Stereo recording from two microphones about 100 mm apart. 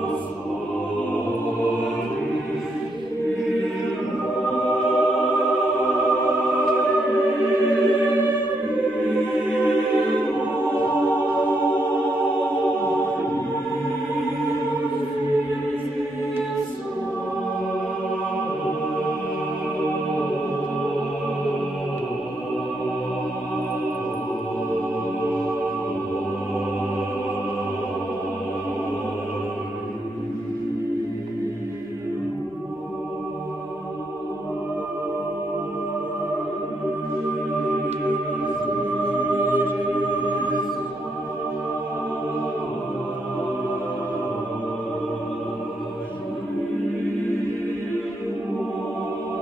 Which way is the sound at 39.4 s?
20° right (ahead or behind).